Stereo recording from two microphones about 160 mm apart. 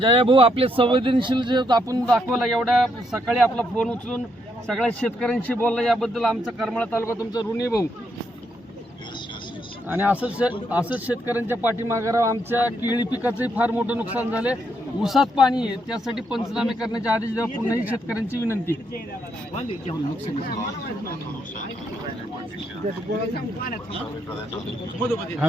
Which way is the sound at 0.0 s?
35° right (ahead or behind).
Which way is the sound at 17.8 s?
10° right (ahead or behind).